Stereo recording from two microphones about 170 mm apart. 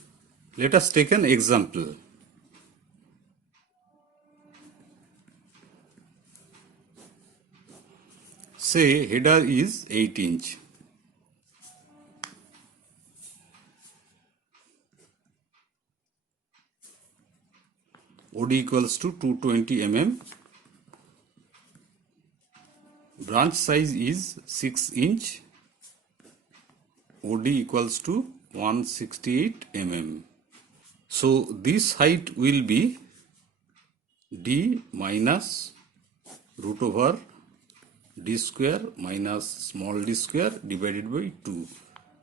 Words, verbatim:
Let us take an example. Say header is eight inch. O D equals to two hundred twenty millimeters. Branch size is six inch. O D equals to one hundred sixty-eight millimeters. So this height will be D minus root over D square minus small d square divided by two.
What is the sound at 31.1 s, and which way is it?
Speech, 70° right (ahead or behind).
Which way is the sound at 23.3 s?
55° right (ahead or behind).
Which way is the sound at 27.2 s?
45° right (ahead or behind).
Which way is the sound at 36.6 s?
50° right (ahead or behind).